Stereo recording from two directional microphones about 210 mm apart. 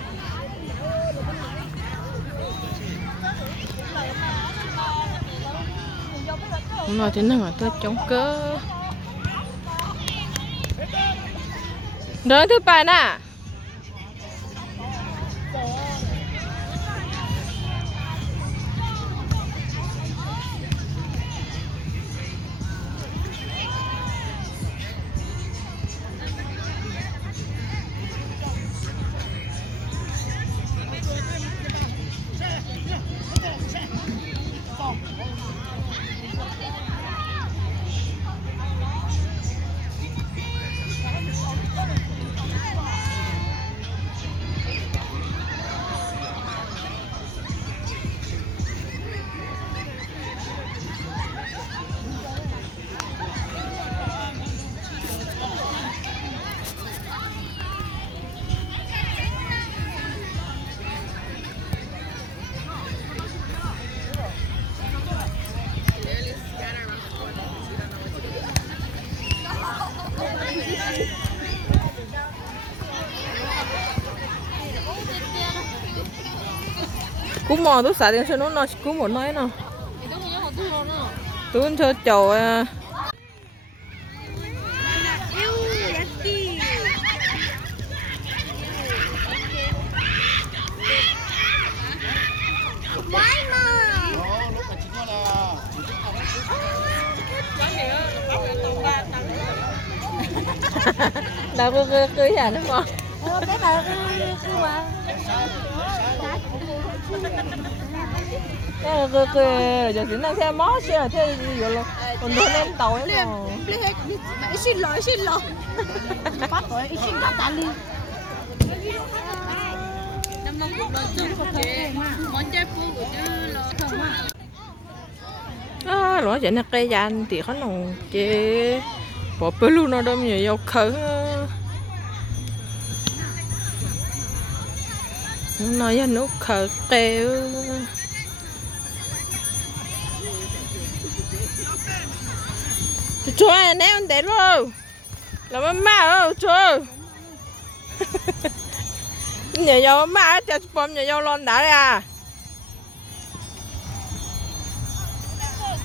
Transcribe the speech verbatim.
Mà thì nó gọi tôi chống cơเดินขึ้นไปน่ะcú mò tôi xả tiền cho nó nó cú một nói nó tôi cho chầu đâu có cười cười à đúng không? Cái nào cười mà cái cái cái giờ chúng ta xem món xe thế gì rồi còn đồ lên tàu ấy mà xin lỗi xin lỗi bắt rồi xin bắt ta đi năm mong cuộc đời chung không thể món chơi phu của chứ lo à lo chuyện này cây dàn thì có nồng chế bỏ bự luôn nó đâm nhiều dầu khởi nói ra nó khởi kêu trời ơi nè anh để luôn là mama ơi trời nhà dầu mama cho bom nhà dầu lon đã à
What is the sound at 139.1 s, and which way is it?
Jingle bell, 40° left (ahead or behind).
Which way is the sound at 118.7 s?
25° left (ahead or behind).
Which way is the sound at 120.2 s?
45° left (ahead or behind).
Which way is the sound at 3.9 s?
40° left (ahead or behind).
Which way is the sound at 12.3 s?
5° left (ahead or behind).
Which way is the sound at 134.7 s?
45° left (ahead or behind).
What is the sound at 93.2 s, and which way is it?
Children playing, 45° left (ahead or behind).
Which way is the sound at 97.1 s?
50° left (ahead or behind).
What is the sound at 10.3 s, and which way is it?
Run, 45° left (ahead or behind).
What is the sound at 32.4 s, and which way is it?
Music, 50° right (ahead or behind).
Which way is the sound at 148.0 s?
10° left (ahead or behind).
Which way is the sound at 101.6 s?
10° left (ahead or behind).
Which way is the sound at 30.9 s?
45° right (ahead or behind).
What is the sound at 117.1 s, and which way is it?
Speech, 15° left (ahead or behind).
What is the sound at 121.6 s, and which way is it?
Speech, 50° left (ahead or behind).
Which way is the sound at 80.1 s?
50° right (ahead or behind).